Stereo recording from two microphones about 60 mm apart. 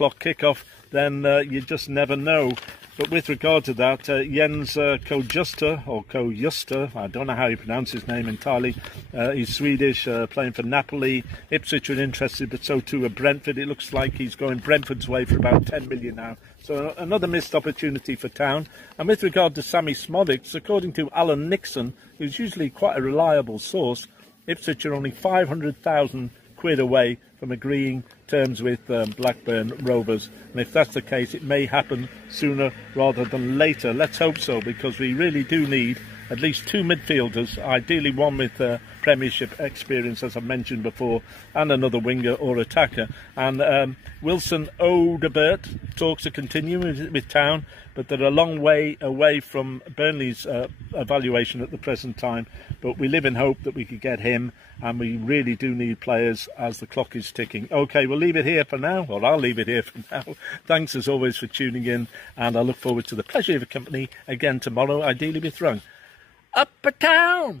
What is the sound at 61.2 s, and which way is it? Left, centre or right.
A man's voice, right.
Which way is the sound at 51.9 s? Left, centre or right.
Right.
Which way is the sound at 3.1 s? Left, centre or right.
Right.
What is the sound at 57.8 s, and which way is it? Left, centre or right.
Speech, right.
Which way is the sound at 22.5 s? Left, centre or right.
Right.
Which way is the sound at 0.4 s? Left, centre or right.
Right.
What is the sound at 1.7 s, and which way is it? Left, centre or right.
Speech, right.